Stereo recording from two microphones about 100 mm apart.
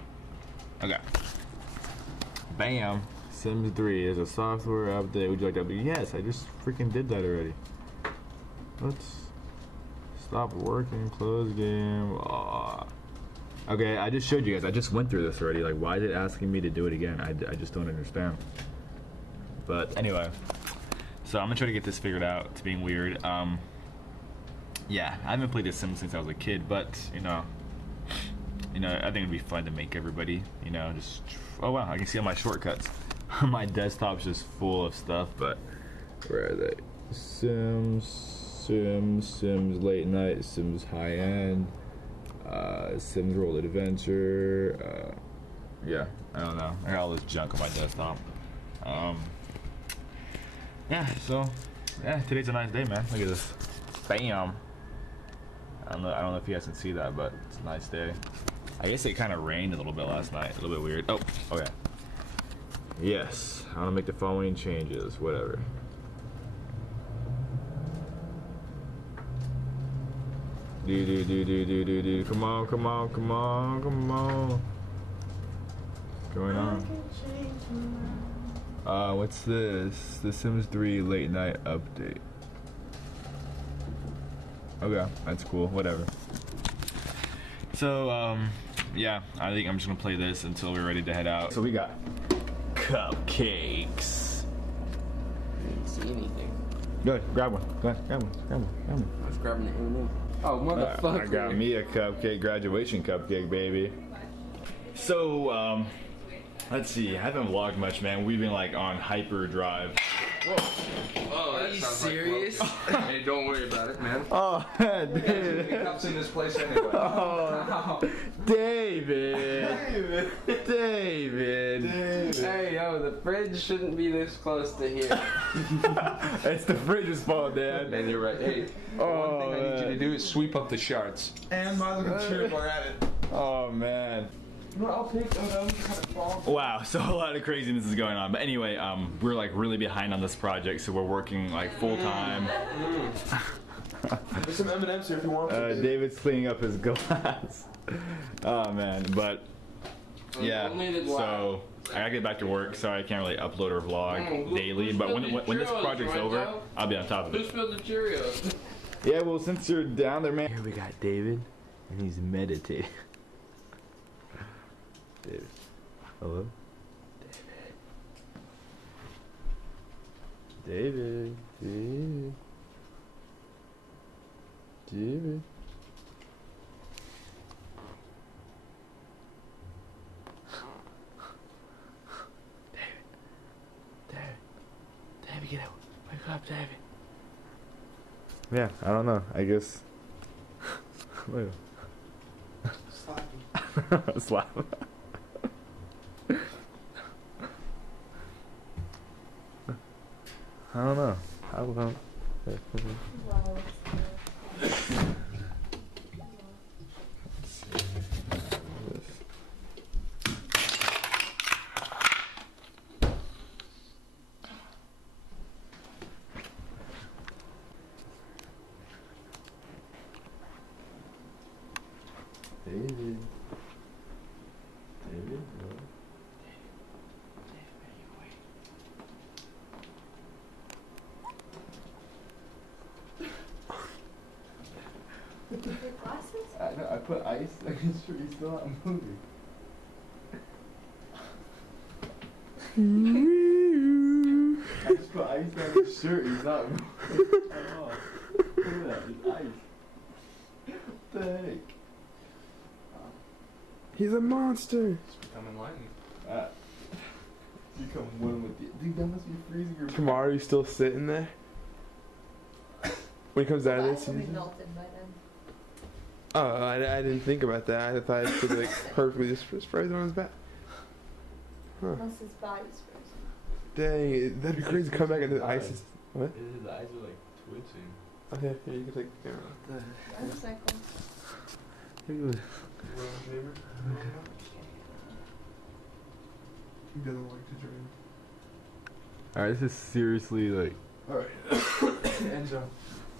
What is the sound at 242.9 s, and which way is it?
Humming, 25° right (ahead or behind).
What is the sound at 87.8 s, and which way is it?
Speech, 5° right (ahead or behind).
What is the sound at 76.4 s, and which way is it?
Speech, 10° right (ahead or behind).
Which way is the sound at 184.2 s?
35° right (ahead or behind).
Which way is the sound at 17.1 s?
10° right (ahead or behind).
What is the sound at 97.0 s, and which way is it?
Speech, 25° right (ahead or behind).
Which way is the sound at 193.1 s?
35° right (ahead or behind).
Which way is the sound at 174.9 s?
30° right (ahead or behind).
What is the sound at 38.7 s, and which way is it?
Speech, 15° right (ahead or behind).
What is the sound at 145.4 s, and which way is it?
Speech, 10° right (ahead or behind).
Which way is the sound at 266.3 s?
35° right (ahead or behind).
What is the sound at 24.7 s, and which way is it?
Speech, centre (ahead or behind).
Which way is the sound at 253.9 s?
25° right (ahead or behind).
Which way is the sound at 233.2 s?
25° right (ahead or behind).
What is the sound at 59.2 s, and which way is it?
Speech, 20° right (ahead or behind).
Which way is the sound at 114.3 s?
5° right (ahead or behind).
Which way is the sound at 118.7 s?
10° right (ahead or behind).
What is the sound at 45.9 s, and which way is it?
Speech, 10° right (ahead or behind).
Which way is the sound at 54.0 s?
10° right (ahead or behind).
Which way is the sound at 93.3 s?
20° right (ahead or behind).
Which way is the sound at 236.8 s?
Centre (ahead or behind).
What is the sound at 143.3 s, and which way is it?
Speech, 30° right (ahead or behind).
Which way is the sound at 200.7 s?
25° right (ahead or behind).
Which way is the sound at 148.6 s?
45° right (ahead or behind).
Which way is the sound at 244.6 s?
30° right (ahead or behind).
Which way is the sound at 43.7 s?
35° right (ahead or behind).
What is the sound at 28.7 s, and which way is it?
Speech, 5° right (ahead or behind).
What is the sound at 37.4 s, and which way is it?
Speech, 30° right (ahead or behind).